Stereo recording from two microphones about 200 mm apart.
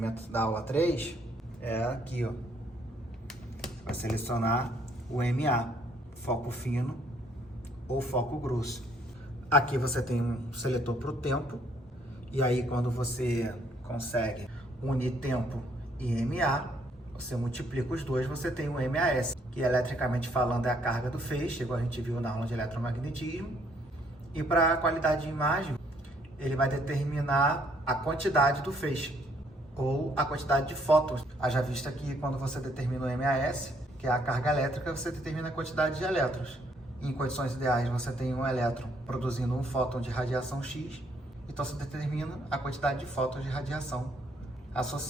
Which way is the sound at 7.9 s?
10° left (ahead or behind).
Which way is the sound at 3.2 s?
5° left (ahead or behind).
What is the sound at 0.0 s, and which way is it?
Speech, 10° left (ahead or behind).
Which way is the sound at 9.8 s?
90° right.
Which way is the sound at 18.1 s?
5° left (ahead or behind).